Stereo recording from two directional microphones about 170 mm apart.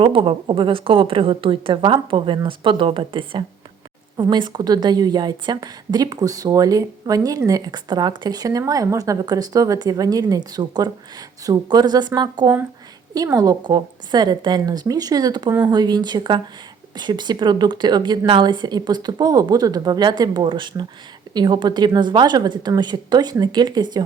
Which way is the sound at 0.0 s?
30° right (ahead or behind).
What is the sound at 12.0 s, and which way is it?
A woman's voice, 25° right (ahead or behind).